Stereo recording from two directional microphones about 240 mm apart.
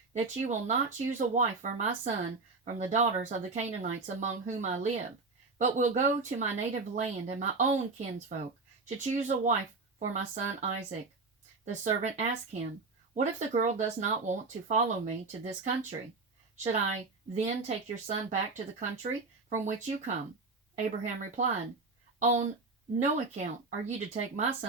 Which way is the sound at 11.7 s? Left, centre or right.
Right.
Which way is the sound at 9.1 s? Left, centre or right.
Right.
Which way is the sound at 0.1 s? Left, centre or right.
Right.